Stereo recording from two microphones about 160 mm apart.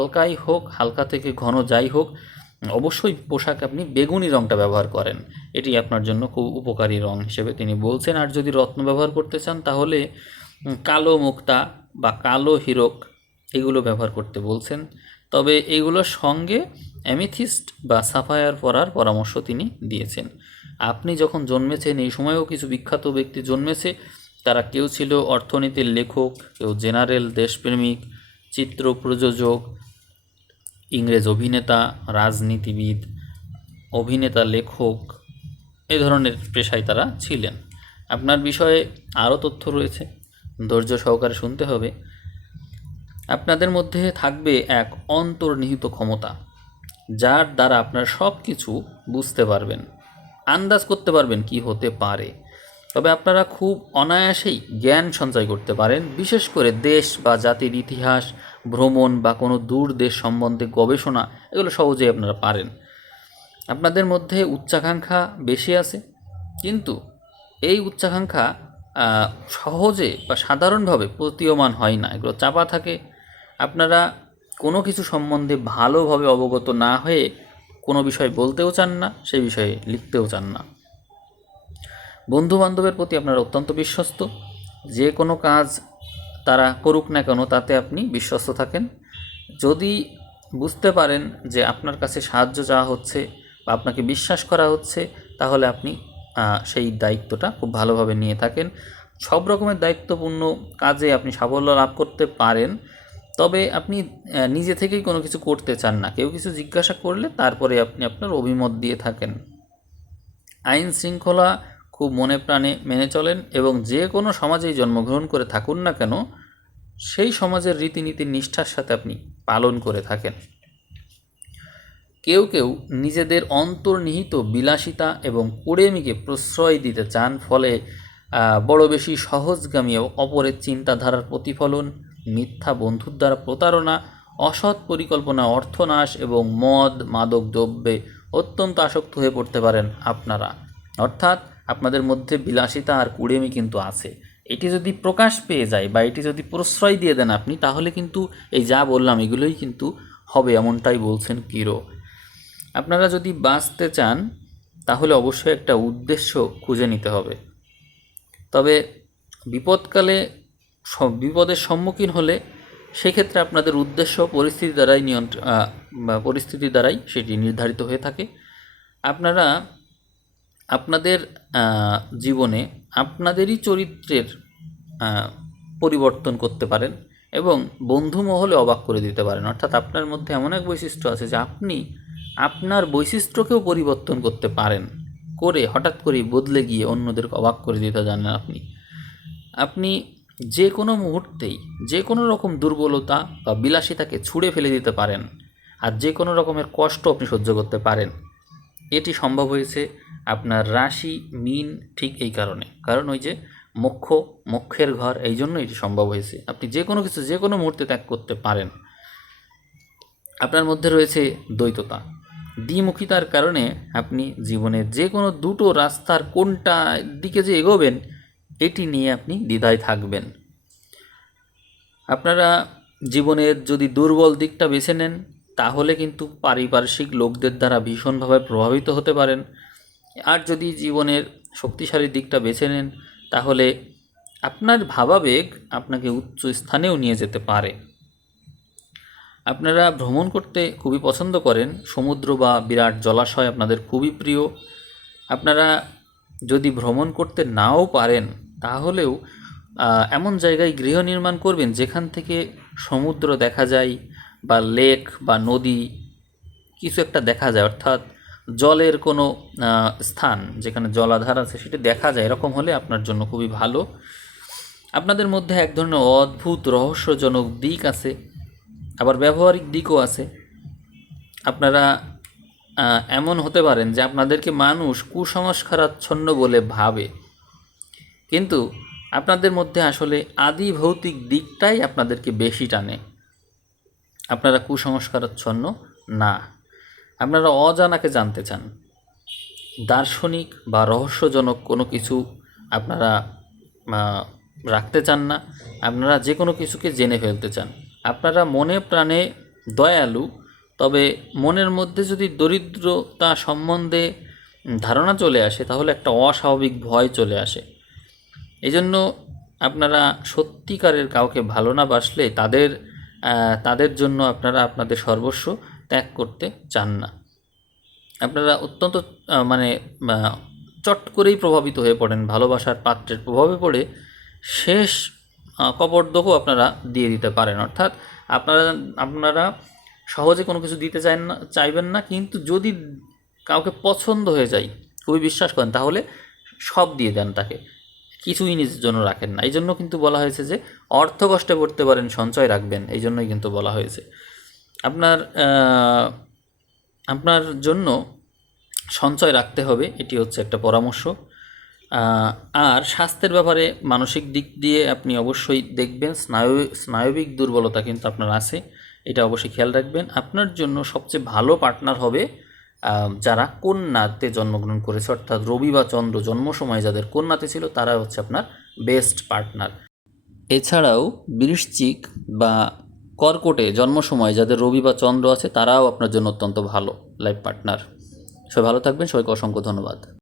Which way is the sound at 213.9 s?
20° left (ahead or behind).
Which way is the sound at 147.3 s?
35° left (ahead or behind).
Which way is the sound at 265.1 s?
35° left (ahead or behind).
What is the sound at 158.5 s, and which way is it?
Speech, 25° left (ahead or behind).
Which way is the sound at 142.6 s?
20° left (ahead or behind).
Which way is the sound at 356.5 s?
20° left (ahead or behind).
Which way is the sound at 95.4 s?
20° left (ahead or behind).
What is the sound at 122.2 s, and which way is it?
Speech, 30° left (ahead or behind).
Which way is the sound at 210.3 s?
25° left (ahead or behind).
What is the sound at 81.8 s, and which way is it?
Speech, 30° left (ahead or behind).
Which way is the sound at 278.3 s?
25° left (ahead or behind).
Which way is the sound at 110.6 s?
20° left (ahead or behind).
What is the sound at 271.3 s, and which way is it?
Speech, 25° left (ahead or behind).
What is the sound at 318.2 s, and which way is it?
Speech, 30° left (ahead or behind).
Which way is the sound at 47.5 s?
30° left (ahead or behind).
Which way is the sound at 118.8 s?
20° left (ahead or behind).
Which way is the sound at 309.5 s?
30° left (ahead or behind).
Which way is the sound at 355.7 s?
20° left (ahead or behind).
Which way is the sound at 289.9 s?
30° left (ahead or behind).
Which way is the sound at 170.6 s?
25° left (ahead or behind).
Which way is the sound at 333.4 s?
25° left (ahead or behind).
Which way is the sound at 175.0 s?
15° left (ahead or behind).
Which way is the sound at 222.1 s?
25° left (ahead or behind).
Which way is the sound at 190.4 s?
25° left (ahead or behind).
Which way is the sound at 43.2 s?
30° left (ahead or behind).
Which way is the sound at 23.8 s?
30° left (ahead or behind).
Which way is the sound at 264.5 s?
20° left (ahead or behind).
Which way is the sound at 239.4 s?
35° left (ahead or behind).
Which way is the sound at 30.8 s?
35° left (ahead or behind).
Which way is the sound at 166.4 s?
25° left (ahead or behind).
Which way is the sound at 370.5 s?
50° left (ahead or behind).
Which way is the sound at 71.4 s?
25° left (ahead or behind).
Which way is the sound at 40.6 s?
25° left (ahead or behind).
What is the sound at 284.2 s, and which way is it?
Speech, 30° left (ahead or behind).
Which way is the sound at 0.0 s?
25° left (ahead or behind).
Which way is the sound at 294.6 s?
35° left (ahead or behind).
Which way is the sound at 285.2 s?
25° left (ahead or behind).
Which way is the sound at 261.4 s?
15° left (ahead or behind).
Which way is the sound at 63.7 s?
30° left (ahead or behind).